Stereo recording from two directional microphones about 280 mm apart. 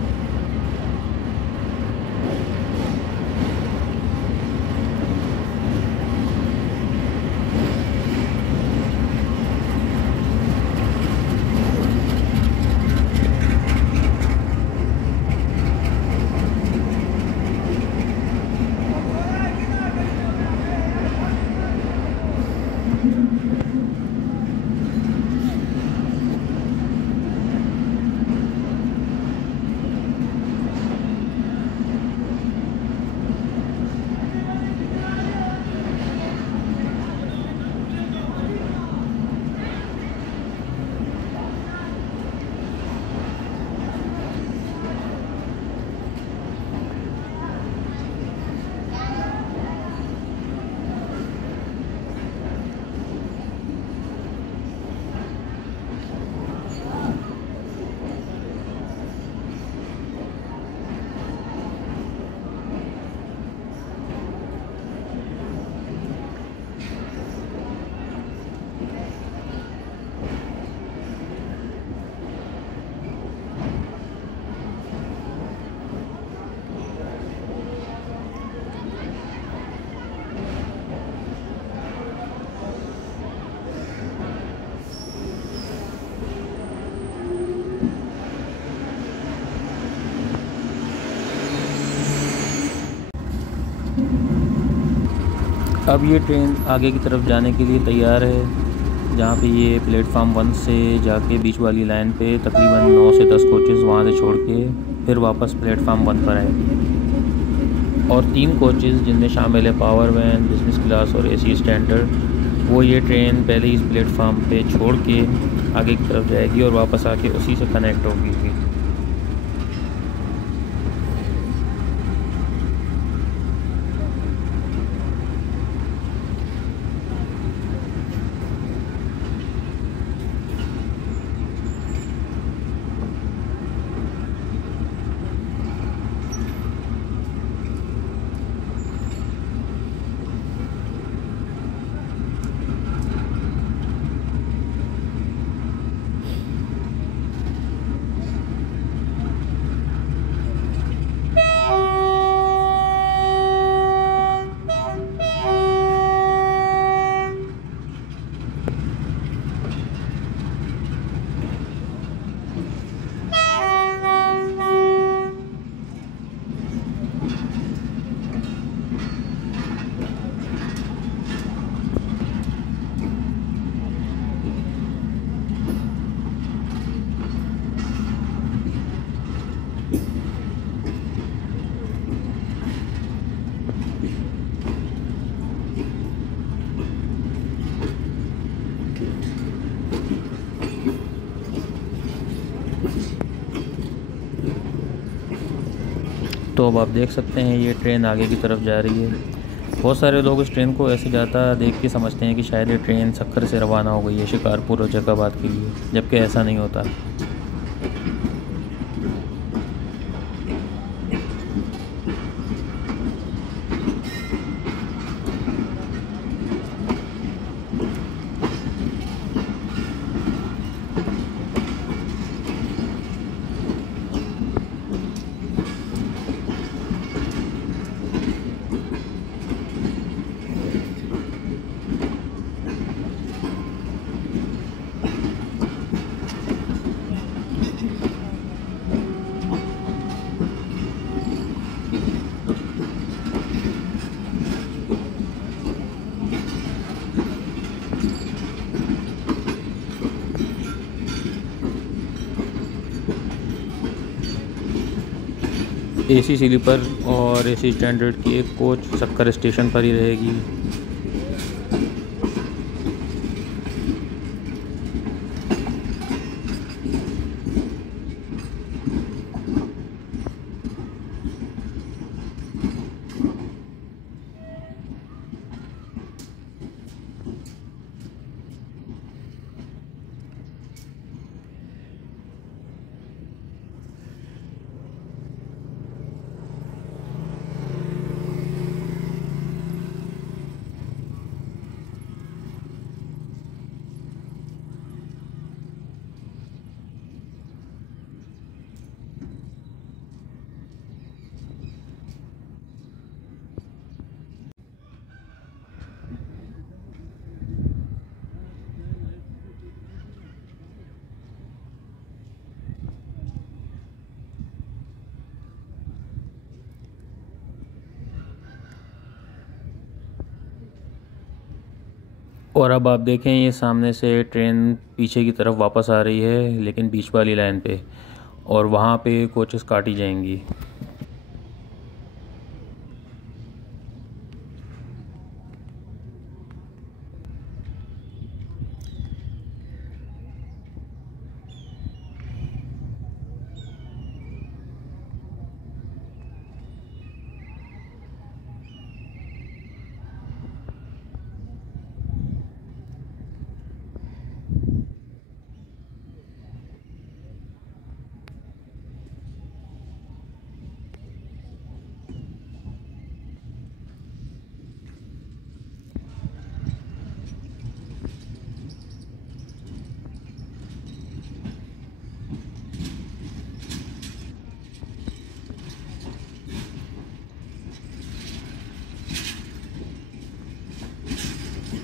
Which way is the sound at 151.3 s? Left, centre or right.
Right.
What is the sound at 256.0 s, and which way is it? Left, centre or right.
Speech, left.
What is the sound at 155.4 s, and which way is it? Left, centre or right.
Music, right.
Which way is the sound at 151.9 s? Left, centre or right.
Right.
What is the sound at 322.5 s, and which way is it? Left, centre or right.
Speech, left.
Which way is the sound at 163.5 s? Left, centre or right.
Right.